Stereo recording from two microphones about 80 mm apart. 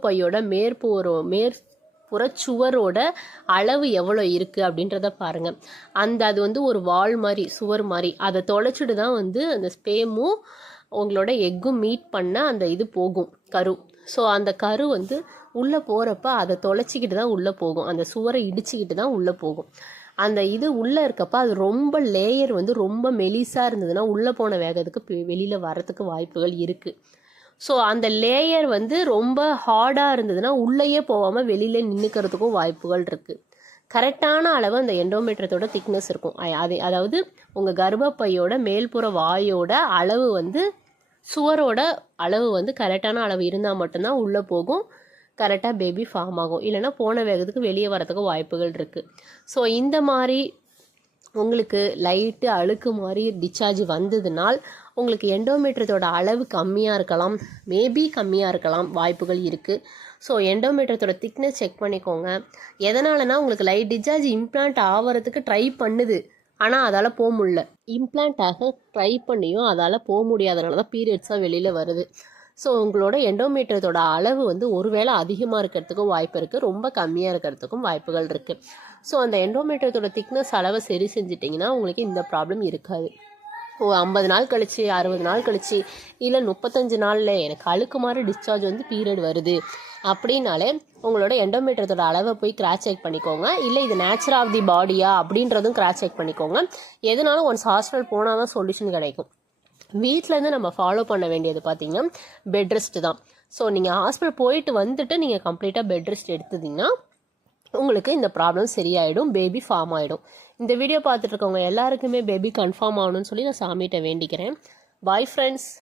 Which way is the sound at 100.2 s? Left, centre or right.
Right.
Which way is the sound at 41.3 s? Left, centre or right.
Centre.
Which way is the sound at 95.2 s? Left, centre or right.
Right.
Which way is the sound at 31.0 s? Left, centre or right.
Right.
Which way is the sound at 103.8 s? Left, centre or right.
Right.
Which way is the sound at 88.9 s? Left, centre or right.
Right.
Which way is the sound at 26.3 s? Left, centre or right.
Right.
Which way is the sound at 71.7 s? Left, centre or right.
Right.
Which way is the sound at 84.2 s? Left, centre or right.
Right.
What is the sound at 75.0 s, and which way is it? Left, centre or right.
A woman's voice, right.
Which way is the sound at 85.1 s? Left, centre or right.
Right.